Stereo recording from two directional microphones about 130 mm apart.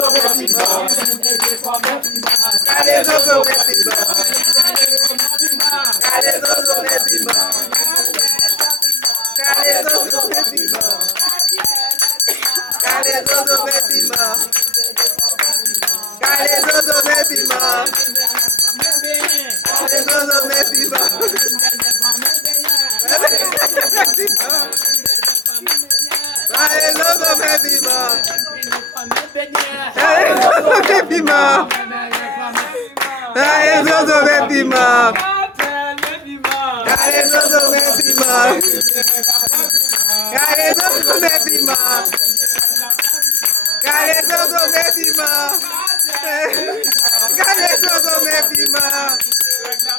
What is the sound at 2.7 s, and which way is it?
Music, 10° left (ahead or behind).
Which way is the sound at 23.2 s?
5° left (ahead or behind).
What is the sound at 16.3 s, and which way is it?
Music, 5° left (ahead or behind).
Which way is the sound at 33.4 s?
20° right (ahead or behind).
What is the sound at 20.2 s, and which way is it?
Music, centre (ahead or behind).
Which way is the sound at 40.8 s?
Centre (ahead or behind).